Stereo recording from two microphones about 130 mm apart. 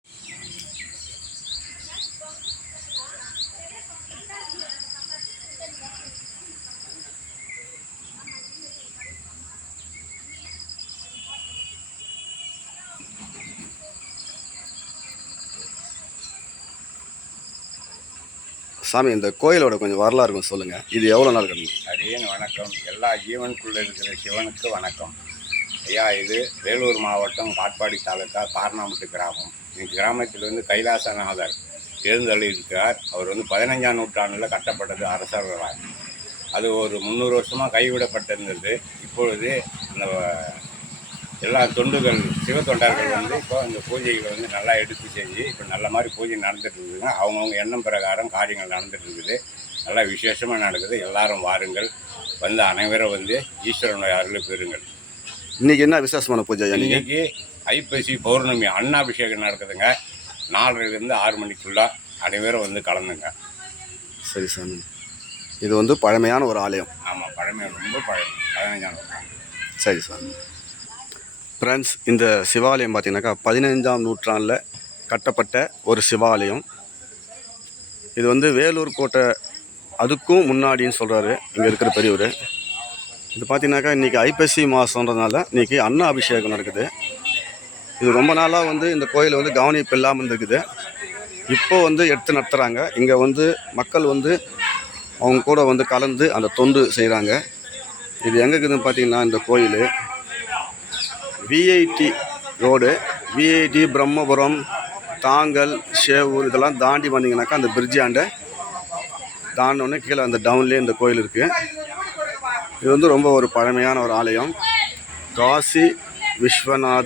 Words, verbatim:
சாமி, இந்த கோயிலோட கொஞ்சம் வரலாறு கொஞ்சம் சொல்லுங்கள். இது எவ்வளோ நாள் கட்டணும்? அடியேன் வணக்கம். எல்லா ஜீவனுக்குள்ளே இருக்கிற சிவனுக்கு வணக்கம். ஐயா, இது வேலூர் மாவட்டம் காட்பாடி தாலுக்கா காரணாமட்டு கிராமம். இந்த கிராமத்தில் வந்து கைலாசநாதர் எழுந்தருளி இருக்கிறார். அவர் வந்து பதினஞ்சாம் நூற்றாண்டில் கட்டப்பட்டது அரசர்களால். அது ஒரு முந்நூறு வருஷமாக கைவிடப்பட்டிருந்தது. இப்பொழுது அந்த எல்லா தொண்டுகள் சிவ தொண்டர்கள் வந்து இப்போ இந்த பூஜைகளை வந்து நல்லா எடுத்து செஞ்சு இப்போ நல்ல மாதிரி பூஜை நடந்துட்டு இருக்குதுங்க. அவங்கவுங்க எண்ணம் பிரகாரம் காரியங்கள் நடந்துட்டு இருக்குது. நல்லா விசேஷமாக நடக்குது. எல்லாரும் வாருங்கள், வந்து அனைவரும் வந்து ஈஸ்வரனுடைய அருளை பெறுங்கள். இன்றைக்கி என்ன விசேஷமான பூஜை? இன்றைக்கி ஐப்பசி பௌர்ணமி அன்னாபிஷேகம் நடக்குதுங்க. நாலரைலேருந்து ஆறு மணிக்குள்ளே அனைவரும் வந்து கலந்துங்க. சரி சாமி, இது வந்து பழமையான ஒரு ஆலயம். ஆமாம், பழமையான, ரொம்ப பழமை, பதினஞ்சாம் நூற்றாண்டு. சரி சாமி. ஃப்ரெண்ட்ஸ், இந்த சிவாலயம் பார்த்திங்கனாக்கா பதினைஞ்சாம் நூற்றாண்டில் கட்டப்பட்ட ஒரு சிவாலயம். இது வந்து வேலூர் கோட்டை அதுக்கும் முன்னாடின்னு சொல்கிறாரு இங்கே இருக்கிற பெரியவர். இது பார்த்திங்கனாக்கா இன்றைக்கி ஐப்பசி மாதம்ன்றதுனால இன்றைக்கி அன்ன அபிஷேகம் நடக்குது. இது ரொம்ப நாளாக வந்து இந்த கோயில் வந்து கவனிப்பு இல்லாமல் இருந்துருக்குது. இப்போது வந்து எடுத்து நடத்துகிறாங்க. இங்கே வந்து மக்கள் வந்து அவங்க கூட வந்து கலந்து அந்த தொண்டு செய்கிறாங்க. இது எங்கே இருக்குதுன்னு பார்த்திங்கன்னா இந்த கோயில் விஐடி ரோடு, விஐடி பிரம்மபுரம், தாங்கல், ஷேவூர் இதெல்லாம் தாண்டி வந்தீங்கன்னாக்கா அந்த பிரிட்ஜாண்ட தாண்டோடனே கீழே அந்த டவுன்லேயே இந்த கோயில் இருக்குது. இது வந்து ரொம்ப ஒரு பழமையான ஒரு ஆலயம். காசி விஸ்வநாத்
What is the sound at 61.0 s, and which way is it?
Speech, 35° right (ahead or behind).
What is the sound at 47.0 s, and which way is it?
Speech, 30° right (ahead or behind).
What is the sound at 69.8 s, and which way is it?
Speech, 5° right (ahead or behind).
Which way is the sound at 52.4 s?
35° right (ahead or behind).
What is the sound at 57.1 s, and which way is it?
Speech, 35° right (ahead or behind).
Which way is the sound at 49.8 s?
30° right (ahead or behind).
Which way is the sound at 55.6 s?
5° right (ahead or behind).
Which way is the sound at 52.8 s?
20° right (ahead or behind).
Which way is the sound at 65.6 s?
5° right (ahead or behind).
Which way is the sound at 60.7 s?
15° right (ahead or behind).